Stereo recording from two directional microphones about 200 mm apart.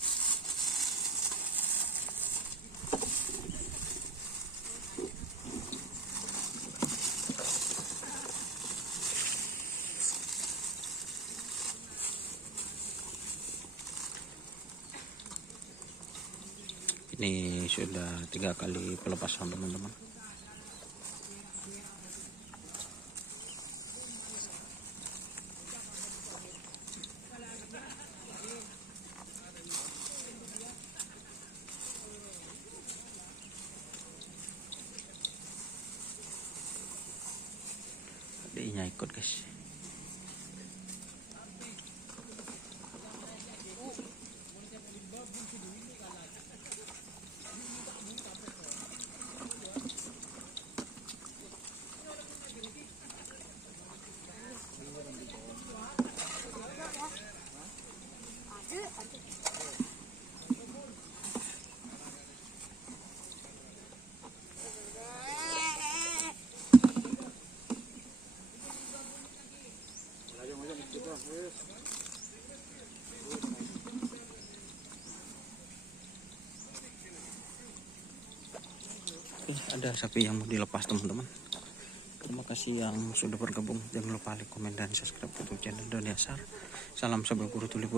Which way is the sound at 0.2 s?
Centre (ahead or behind).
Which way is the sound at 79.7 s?
25° left (ahead or behind).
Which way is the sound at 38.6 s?
5° left (ahead or behind).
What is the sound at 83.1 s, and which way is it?
Speech, 10° left (ahead or behind).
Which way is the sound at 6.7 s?
15° left (ahead or behind).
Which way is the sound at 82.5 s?
30° left (ahead or behind).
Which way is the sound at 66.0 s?
25° right (ahead or behind).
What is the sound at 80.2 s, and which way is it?
Speech, 10° left (ahead or behind).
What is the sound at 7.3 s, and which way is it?
Clip-clop, 15° left (ahead or behind).